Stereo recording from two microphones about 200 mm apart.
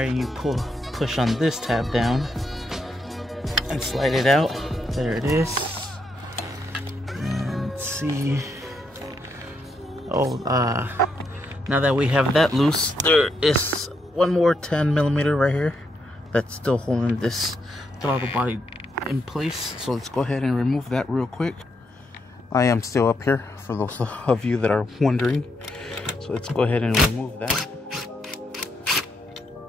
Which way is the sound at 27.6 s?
Centre (ahead or behind).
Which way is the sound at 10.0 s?
15° right (ahead or behind).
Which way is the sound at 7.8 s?
10° right (ahead or behind).